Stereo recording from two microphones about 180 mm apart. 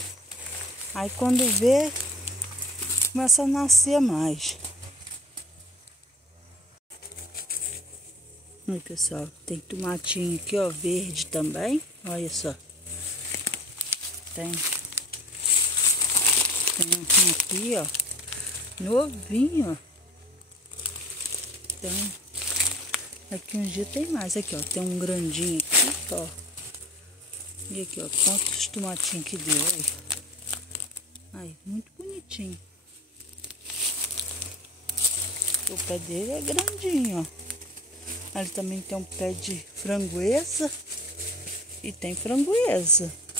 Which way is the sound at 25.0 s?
Centre (ahead or behind).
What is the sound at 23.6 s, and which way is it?
Speech, centre (ahead or behind).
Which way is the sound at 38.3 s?
Centre (ahead or behind).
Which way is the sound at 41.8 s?
5° left (ahead or behind).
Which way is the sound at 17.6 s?
5° left (ahead or behind).